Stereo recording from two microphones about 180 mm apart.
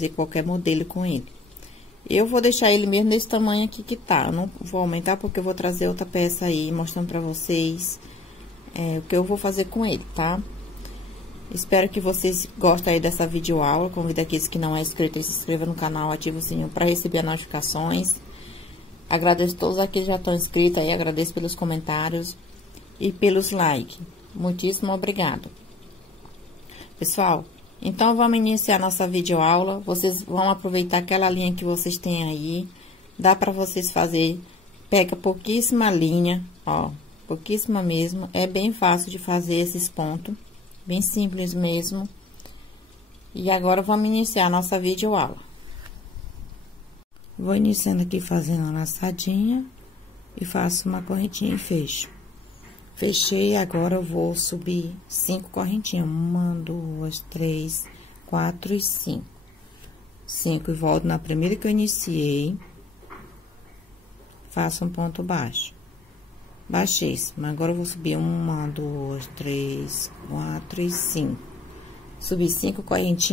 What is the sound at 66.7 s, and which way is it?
Speech, 40° left (ahead or behind).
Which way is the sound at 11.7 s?
35° left (ahead or behind).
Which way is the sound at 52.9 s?
25° left (ahead or behind).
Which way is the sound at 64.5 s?
40° left (ahead or behind).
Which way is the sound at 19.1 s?
30° left (ahead or behind).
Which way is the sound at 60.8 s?
45° left (ahead or behind).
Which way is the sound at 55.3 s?
35° left (ahead or behind).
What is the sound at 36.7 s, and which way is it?
Speech, 35° left (ahead or behind).